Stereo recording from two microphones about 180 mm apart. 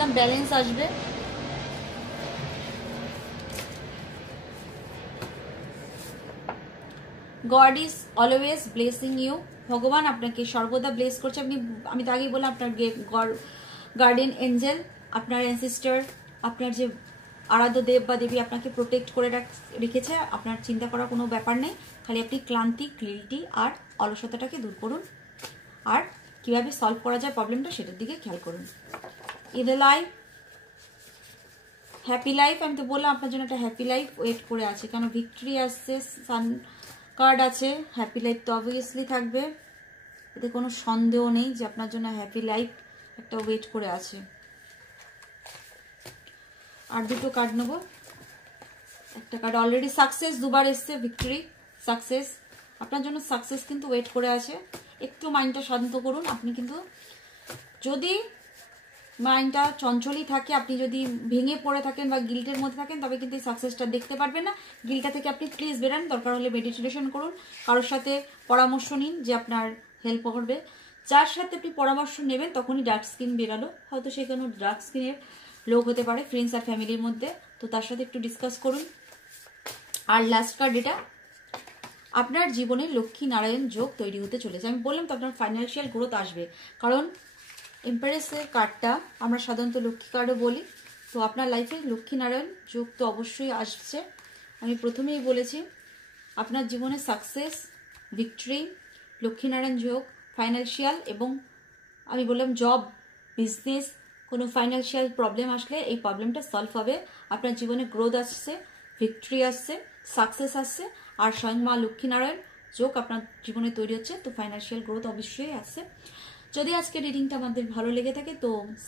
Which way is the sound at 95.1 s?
25° left (ahead or behind).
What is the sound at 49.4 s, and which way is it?
A woman's voice, 25° left (ahead or behind).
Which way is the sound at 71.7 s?
30° left (ahead or behind).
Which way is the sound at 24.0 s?
30° left (ahead or behind).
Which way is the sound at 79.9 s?
25° left (ahead or behind).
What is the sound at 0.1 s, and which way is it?
A woman's voice, 25° left (ahead or behind).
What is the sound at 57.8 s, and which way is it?
A woman's voice, 30° left (ahead or behind).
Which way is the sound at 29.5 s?
25° left (ahead or behind).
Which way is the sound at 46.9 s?
30° left (ahead or behind).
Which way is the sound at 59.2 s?
30° left (ahead or behind).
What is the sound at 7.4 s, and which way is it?
A woman's voice, 25° left (ahead or behind).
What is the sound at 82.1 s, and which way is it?
A woman's voice, 25° left (ahead or behind).